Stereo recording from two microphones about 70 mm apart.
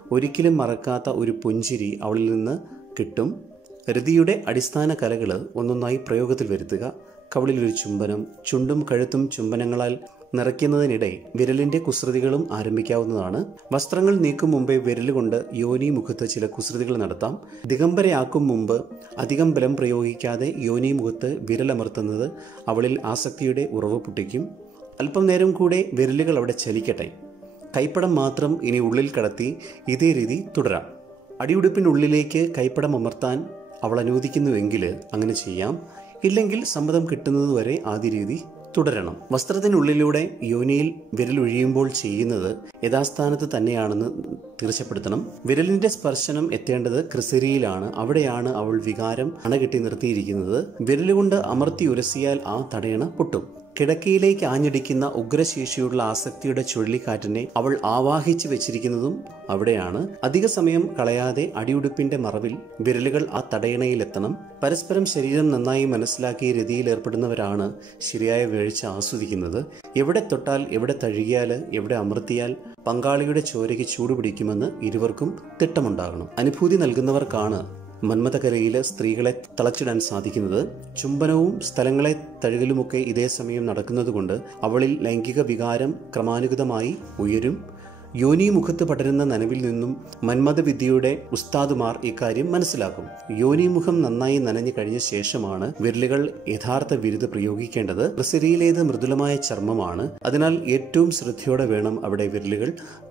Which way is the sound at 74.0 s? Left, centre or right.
Right.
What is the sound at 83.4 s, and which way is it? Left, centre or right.
Speech, right.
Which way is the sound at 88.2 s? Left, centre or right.
Centre.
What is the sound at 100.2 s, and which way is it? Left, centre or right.
Speech, right.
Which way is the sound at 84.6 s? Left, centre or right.
Right.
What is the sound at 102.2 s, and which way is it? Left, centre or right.
Speech, right.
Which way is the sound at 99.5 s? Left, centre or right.
Right.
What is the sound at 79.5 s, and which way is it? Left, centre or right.
Speech, right.